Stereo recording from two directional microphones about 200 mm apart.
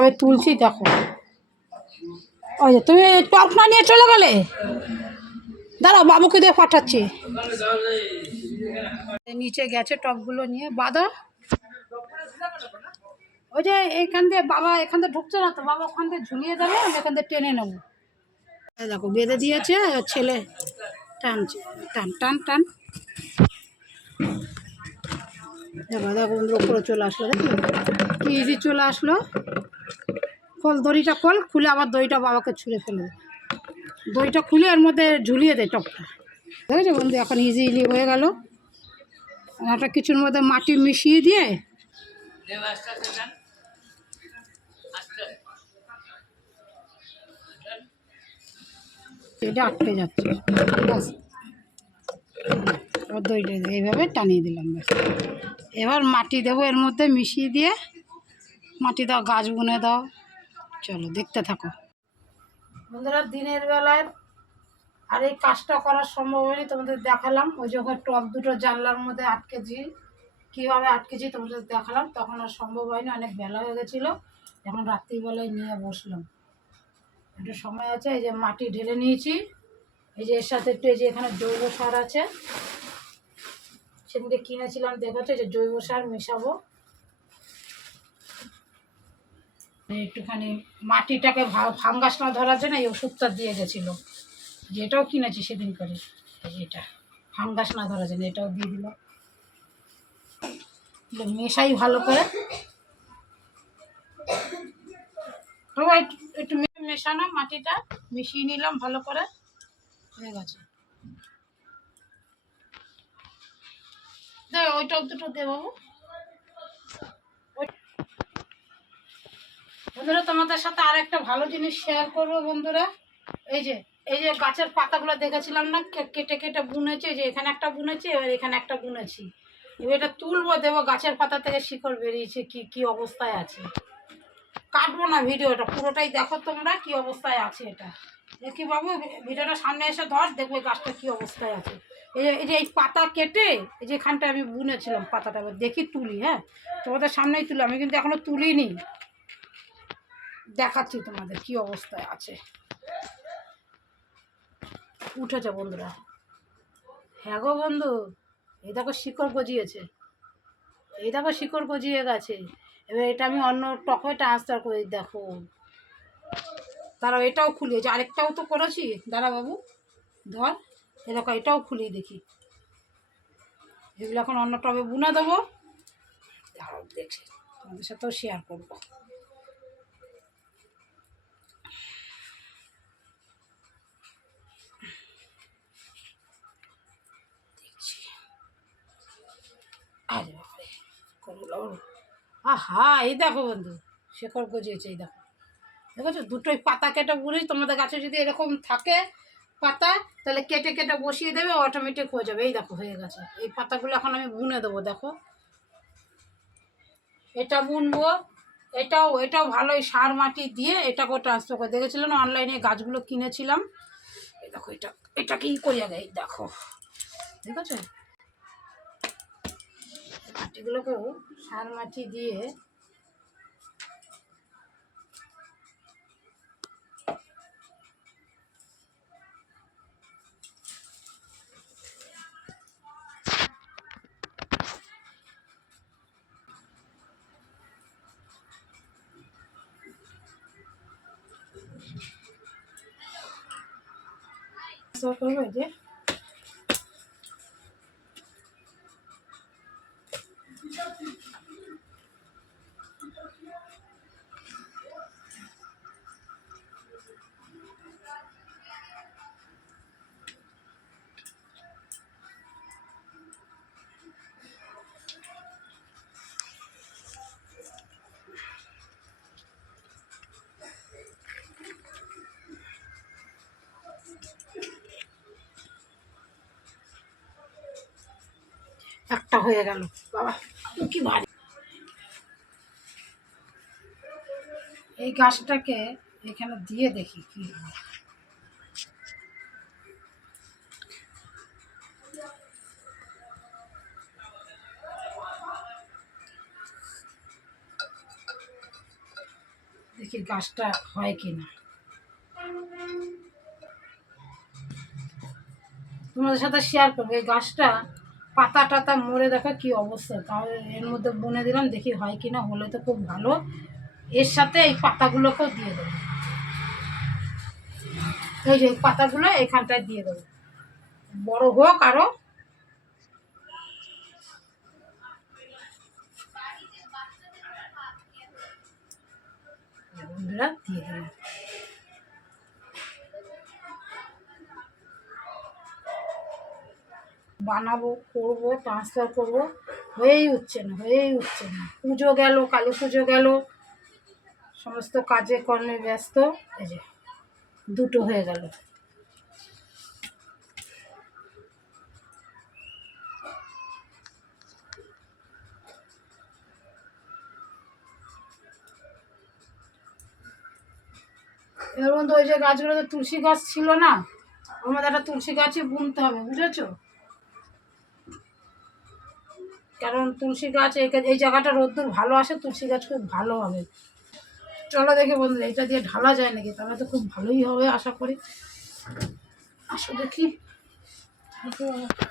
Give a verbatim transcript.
ওই তুলছি দেখো, ওই তুমি টর্ক না নিয়ে চলে গেলে, দাঁড়াও বাবুকে দিয়ে পাঠাচ্ছি। নিচে গেছে টপগুলো নিয়ে, বাঁধো। ওই যে এইখান দিয়ে বাবা এখান দিয়ে ঢুকছে না তো, বাবা ওখান দিয়ে ঝুলিয়ে দেবে, আমি এখান দিয়ে টেনে নেবো। দেখো বেঁধে দিয়েছে, ছেলে টানছে, টান টান টান। দেখো দেখো বন্ধু উপরে চলে আসলো, দেখো কি ইজি চলে আসলো। খোল দড়িটা, খোল, খুলে আবার দড়িটা বাবাকে ছুঁড়ে ফেলবে। দড়িটা খুলে এর মধ্যে ঝুলিয়ে দেয় টপটা, দেখেছো বন্ধু এখন ইজিলি হয়ে গেল। একটা কিছুর মধ্যে মাটি মিশিয়ে দিয়ে এটা আটকে যাচ্ছে, ব্যাস দড়িটা এইভাবে টানিয়ে দিলাম, ব্যাস। এবার মাটি দেবো এর মধ্যে মিশিয়ে দিয়ে, মাটি দাও, গাছ বুনে দাও। চলো দেখতে থাকো বন্ধুরা। দিনের বেলায় আর এই কাজটা করার সম্ভব হয়নি, তোমাদের দেখালাম। ওই যখন টপ দুটো জানলার মধ্যে আটকেছি, কীভাবে আটকেছি তোমাদের দেখালাম, তখন আর সম্ভব হয়নি, অনেক বেলা হয়ে গেছিলো। এখন রাত্রিবেলায় নিয়ে বসলাম, একটু সময় আছে। এই যে মাটি ঢেলে নিয়েছি, এই যে এর সাথে একটু এই যে এখানে জৈব সার আছে, সেদিকে কিনেছিলাম, দেখেছো যে জৈব সার মেশাবো। একটুখানি মাটিটাকে ফাঙ্গাস না ধরার জন্য এই ওষুধটা দিয়ে গেছিলো, যেটাও কিনেছি সেদিন করে, এটা ফাঙ্গাস না ধরার জন্য এটাও দিয়ে দিলাম। মেশাই ভালো করে, একটু মেশানো, মাটিটা মিশিয়ে নিলাম ভালো করে, হয়ে গেছে। দেখ ওইটাও দুটো দেবো বন্ধুরা। তোমাদের সাথে আর একটা ভালো জিনিস শেয়ার করবো বন্ধুরা। এই যে এই যে গাছের পাতাগুলো দেখেছিলাম না, কেটে কেটে বুনেছি, যে এখানে একটা বুনেছি, এবার এখানে একটা বুনেছি। এবার এটা তুলবো, দেবো, গাছের পাতা থেকে শিকড় বেরিয়েছে, কি কি অবস্থায় আছে। কাটবো না ভিডিওটা, পুরোটাই দেখো তোমরা কি অবস্থায় আছে এটা। দেখি বাবু ভিডিওটা সামনে এসে ধর, দেখবে গাছটা কি অবস্থায় আছে। এই যে এই যে এই পাতা কেটে এই যে এখানটা আমি বুনেছিলাম পাতাটা, দেখি তুলি। হ্যাঁ তোমাদের সামনেই তুলি, আমি কিন্তু এখনো তুলিনি, দেখাচ্ছি তোমাদের কি অবস্থায় আছে। উঠেছে বন্ধুরা, হ্যাঁ গো বন্ধু, এই দেখো শিকড় গজিয়েছে, এই দেখো শিকড় গজিয়ে গেছে। এবার এটা আমি অন্য টপে ট্রান্সফার করে, দেখো দাঁড়াও এটাও খুলিয়েছে, আরেকটাও তো করেছি, দাঁড়া বাবু ধর, এরকম এটাও খুলিয়ে দেখি। এগুলো এখন অন্য টবে বুনে দেবো, দাঁড়াও দেখি তোমাদের সাথেও শেয়ার করবো। আরে বাবারে আহা, এই দেখো বন্ধু শেকড় গজিয়েছে, এই দেখো দেখেছো, দুটোই পাতা কেটে বুনেছি। তোমাদের গাছে যদি এরকম থাকে পাতা, তাহলে কেটে কেটে বসিয়ে দেবে, অটোমেটিক হয়ে যাবে। এই দেখো হয়ে গেছে, এই পাতাগুলো এখন আমি বুনে দেবো, দেখো এটা বুনবো, এটাও এটাও ভালোই সার মাটি দিয়ে এটাকেও ট্রান্সফার করে দেখেছিলাম অনলাইনে গাছগুলো কিনেছিলাম। এই দেখো এটা এটাকে ই করি আগে, এই দেখো দেখেছো মাটিগুলোকেও সার মাটি দিয়ে করবো যে একটা হয়ে গেল বাবা কি ভারী। এই গাছটাকে এখানে দিয়ে দেখি কি দেখি গাছটা হয় কিনা। তোমাদের সাথে শেয়ার করবো এই গাছটা পাতা টাতা মরে দেখা কি অবস্থা, তাহলে এর মধ্যে বুনে দিলাম দেখি হয় কি না, হলে তো খুব ভালো। এর সাথে এই পাতাগুলোকেও দিয়ে দেবো, এই যে পাতাগুলো এখানটায় দিয়ে দেবো, বড় হোক আরও। বন্ধুরা দিয়ে দিলাম বানাবো করবো ট্রান্সফার করবো, হয়েই উঠছে না হয়েই উঠছে না। পুজো গেল, কালী পুজো গেল, সমস্ত কাজে কর্মে ব্যস্ত, এই যে দুটো হয়ে গেল। এর মধ্যে ওই যে গাছগুলোতে তুলসী গাছ ছিল না, আমাদের একটা তুলসী গাছই বুনতে হবে বুঝেছো, কারণ তুলসী গাছ এই জায়গাটা রোদ্দুর ভালো আসে, তুলসী গাছ খুব ভালো হবে। চলো দেখি বন্ধুরা এটা দিয়ে ঢালা যায় নাকি, তাহলে তো খুব ভালোই হবে আশা করি। আসো দেখি।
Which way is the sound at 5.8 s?
25° right (ahead or behind).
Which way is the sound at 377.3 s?
20° right (ahead or behind).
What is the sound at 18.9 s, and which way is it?
Speech, centre (ahead or behind).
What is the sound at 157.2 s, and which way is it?
Speech, 10° right (ahead or behind).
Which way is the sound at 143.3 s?
40° right (ahead or behind).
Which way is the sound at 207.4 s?
10° right (ahead or behind).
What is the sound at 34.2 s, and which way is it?
Speech, centre (ahead or behind).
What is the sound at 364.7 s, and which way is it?
Speech, 5° left (ahead or behind).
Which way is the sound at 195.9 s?
35° right (ahead or behind).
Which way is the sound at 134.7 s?
15° right (ahead or behind).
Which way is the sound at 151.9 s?
25° right (ahead or behind).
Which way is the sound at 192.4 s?
20° right (ahead or behind).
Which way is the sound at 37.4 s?
10° left (ahead or behind).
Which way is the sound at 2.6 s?
15° right (ahead or behind).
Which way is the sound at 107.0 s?
5° right (ahead or behind).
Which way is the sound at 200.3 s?
Centre (ahead or behind).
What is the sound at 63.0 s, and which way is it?
Speech, 40° right (ahead or behind).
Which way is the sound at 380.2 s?
10° right (ahead or behind).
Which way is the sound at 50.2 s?
10° right (ahead or behind).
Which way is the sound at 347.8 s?
10° right (ahead or behind).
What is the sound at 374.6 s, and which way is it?
Speech, 15° right (ahead or behind).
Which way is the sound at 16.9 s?
15° left (ahead or behind).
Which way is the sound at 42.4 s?
Centre (ahead or behind).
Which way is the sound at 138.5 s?
10° right (ahead or behind).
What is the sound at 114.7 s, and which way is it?
Speech, 10° right (ahead or behind).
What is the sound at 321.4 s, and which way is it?
A woman's voice, 10° right (ahead or behind).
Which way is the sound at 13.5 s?
10° left (ahead or behind).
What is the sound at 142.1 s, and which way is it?
A woman's voice, 50° right (ahead or behind).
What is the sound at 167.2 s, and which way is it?
Speech, 20° right (ahead or behind).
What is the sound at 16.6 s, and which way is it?
Speech, 10° right (ahead or behind).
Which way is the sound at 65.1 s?
35° right (ahead or behind).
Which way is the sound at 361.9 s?
20° right (ahead or behind).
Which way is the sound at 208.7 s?
15° right (ahead or behind).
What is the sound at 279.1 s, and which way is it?
Speech, 15° right (ahead or behind).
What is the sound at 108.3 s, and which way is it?
Speech, 20° right (ahead or behind).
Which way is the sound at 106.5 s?
20° right (ahead or behind).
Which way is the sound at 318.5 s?
15° right (ahead or behind).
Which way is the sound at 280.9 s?
25° right (ahead or behind).